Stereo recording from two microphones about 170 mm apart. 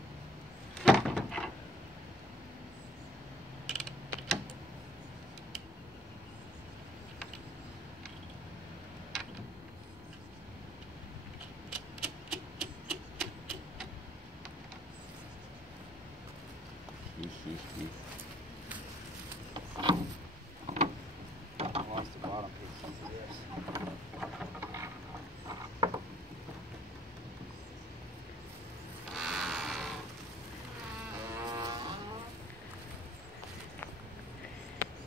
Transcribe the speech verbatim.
Lost the bottom piece of this.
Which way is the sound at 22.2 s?
30° right (ahead or behind).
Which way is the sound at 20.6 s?
40° right (ahead or behind).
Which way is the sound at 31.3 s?
20° right (ahead or behind).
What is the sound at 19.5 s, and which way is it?
Wood, 25° right (ahead or behind).